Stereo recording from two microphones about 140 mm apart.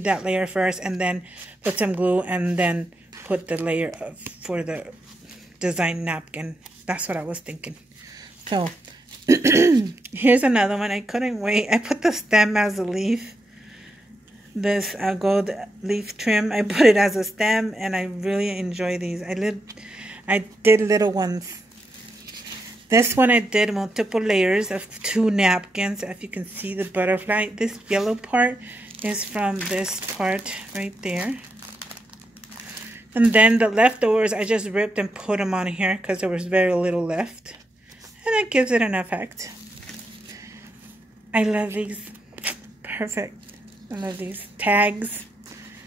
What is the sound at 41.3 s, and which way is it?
Shuffling cards, 10° right (ahead or behind).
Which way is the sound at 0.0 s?
5° right (ahead or behind).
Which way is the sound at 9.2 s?
20° right (ahead or behind).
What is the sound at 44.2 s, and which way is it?
Speech, 10° right (ahead or behind).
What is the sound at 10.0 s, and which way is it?
Speech, 15° right (ahead or behind).